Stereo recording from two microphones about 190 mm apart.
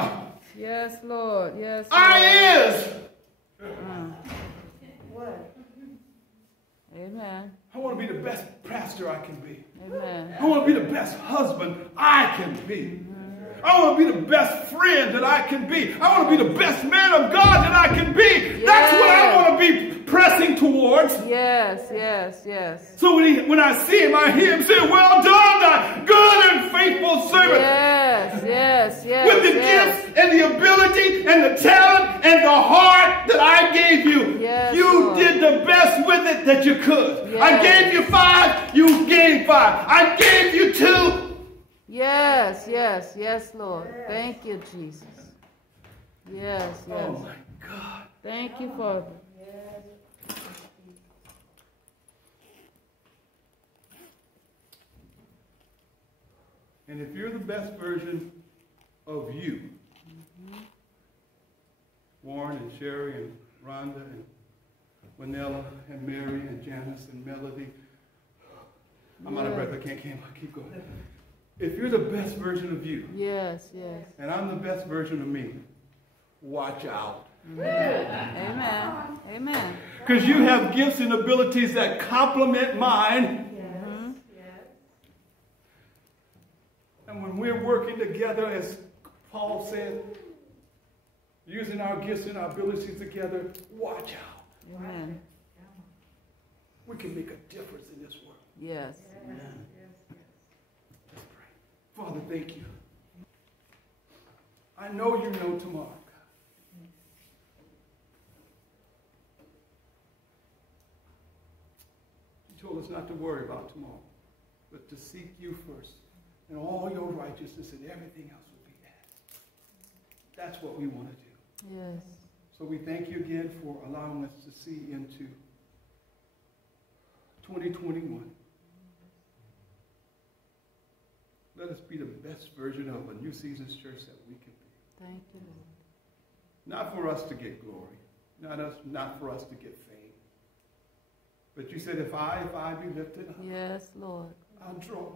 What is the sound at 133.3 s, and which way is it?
A man's voice, 10° right (ahead or behind).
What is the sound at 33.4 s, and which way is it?
A man's voice, 10° right (ahead or behind).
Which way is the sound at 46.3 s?
20° left (ahead or behind).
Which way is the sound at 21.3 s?
20° left (ahead or behind).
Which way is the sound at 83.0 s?
10° right (ahead or behind).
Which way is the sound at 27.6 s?
20° left (ahead or behind).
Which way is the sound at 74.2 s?
10° right (ahead or behind).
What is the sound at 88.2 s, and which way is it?
A man's voice, 10° right (ahead or behind).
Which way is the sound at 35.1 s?
10° right (ahead or behind).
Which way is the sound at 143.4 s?
25° left (ahead or behind).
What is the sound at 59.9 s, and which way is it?
Vehicle, 35° left (ahead or behind).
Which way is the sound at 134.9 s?
20° left (ahead or behind).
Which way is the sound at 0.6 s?
25° left (ahead or behind).